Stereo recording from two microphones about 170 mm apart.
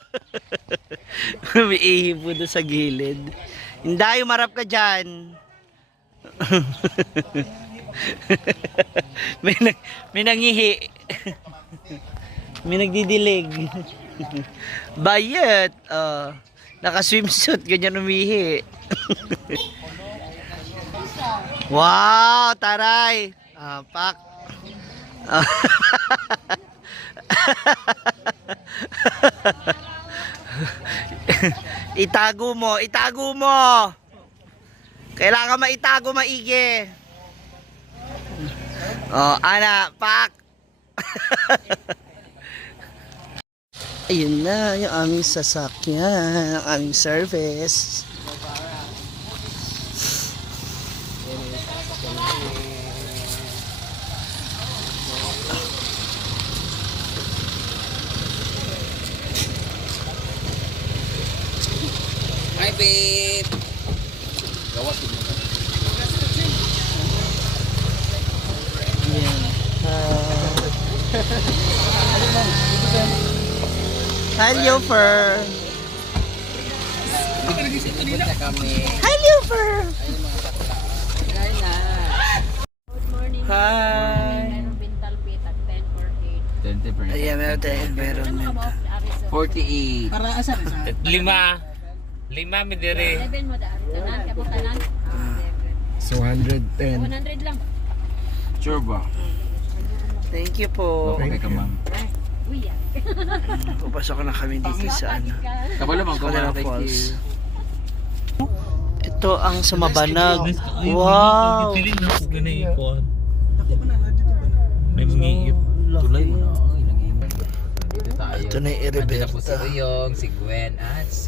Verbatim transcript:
Umiihi po doon sa gilid. Hindi, umarap ka dyan. may, nag, may nangihi. May nagdidilig. Bayet. Uh, naka-swimsuit, ganyan umihi. Wow, taray. Ah, pak. Ah. Itago mo, itago mo. Kailangan maitago maigi. Oh, ana, pak. Ayun na yung aming sasakyan, ang aming service. Hi babe. Gawas mo. Ayan. Hi Leofer. Hi Leofer. Hi. Ayan, meron tayo environment. forty-eight. Para asan? Lima. Lima mi dire. eleven mo da. Tanan kay tanan. So one hundred ten. one hundred lang. Sure ba? Thank you po. Okay ka ma'am. Uy. Papasok na kami dito sa ano. Kapala mo Colorado Falls. Ito ang Sumabanag. Wow. May mga tulay mo na. Ito na yung Ireberta. Si Uyong, si Gwen at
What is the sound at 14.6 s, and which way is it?
Speech, 20° left (ahead or behind).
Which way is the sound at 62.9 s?
60° left (ahead or behind).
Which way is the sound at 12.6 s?
35° left (ahead or behind).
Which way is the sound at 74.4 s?
25° left (ahead or behind).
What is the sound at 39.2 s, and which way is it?
A man's voice, 20° left (ahead or behind).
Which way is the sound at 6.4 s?
15° left (ahead or behind).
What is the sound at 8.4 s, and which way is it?
Speech, centre (ahead or behind).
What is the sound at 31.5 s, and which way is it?
Speech, 20° left (ahead or behind).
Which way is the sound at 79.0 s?
5° right (ahead or behind).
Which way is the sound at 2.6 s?
15° left (ahead or behind).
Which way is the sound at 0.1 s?
10° left (ahead or behind).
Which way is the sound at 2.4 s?
30° left (ahead or behind).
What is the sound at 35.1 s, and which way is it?
A man's voice, 15° left (ahead or behind).